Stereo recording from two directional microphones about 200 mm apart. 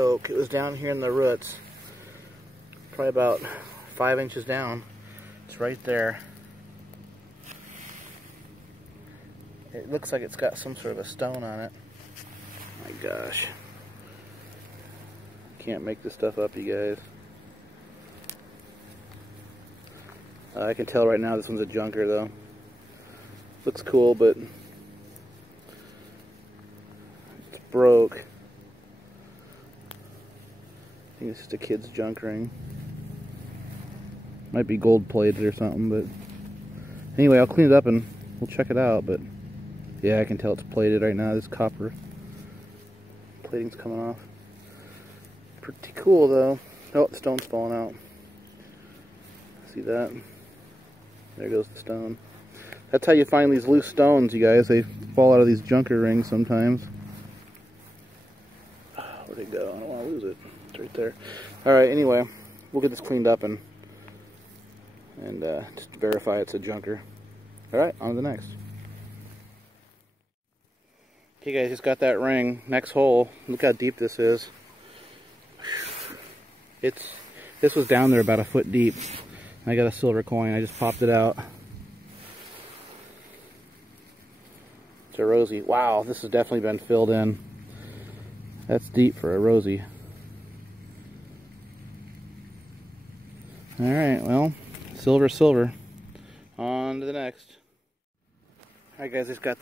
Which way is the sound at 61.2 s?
20° right (ahead or behind).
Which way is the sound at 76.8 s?
10° right (ahead or behind).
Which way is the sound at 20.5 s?
15° right (ahead or behind).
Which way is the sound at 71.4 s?
Centre (ahead or behind).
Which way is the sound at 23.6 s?
20° right (ahead or behind).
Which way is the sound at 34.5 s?
10° right (ahead or behind).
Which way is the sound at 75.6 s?
20° right (ahead or behind).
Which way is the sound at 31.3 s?
15° right (ahead or behind).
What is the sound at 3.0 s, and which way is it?
Speech, 10° right (ahead or behind).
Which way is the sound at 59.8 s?
25° right (ahead or behind).